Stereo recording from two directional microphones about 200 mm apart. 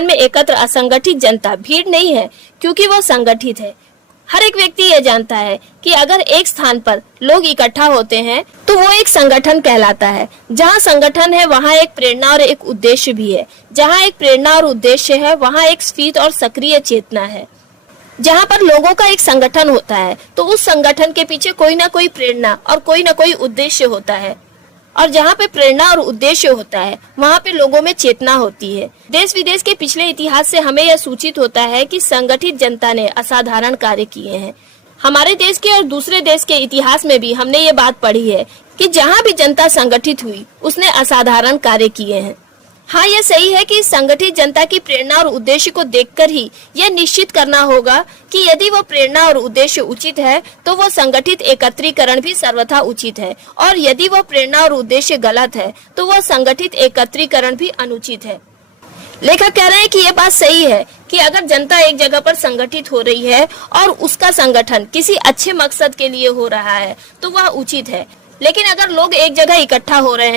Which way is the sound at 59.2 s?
40° right (ahead or behind).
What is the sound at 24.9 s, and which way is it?
A woman's voice, 35° right (ahead or behind).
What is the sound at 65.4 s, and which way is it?
A woman's voice, 50° right (ahead or behind).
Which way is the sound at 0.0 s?
30° right (ahead or behind).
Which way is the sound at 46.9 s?
40° right (ahead or behind).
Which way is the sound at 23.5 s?
50° right (ahead or behind).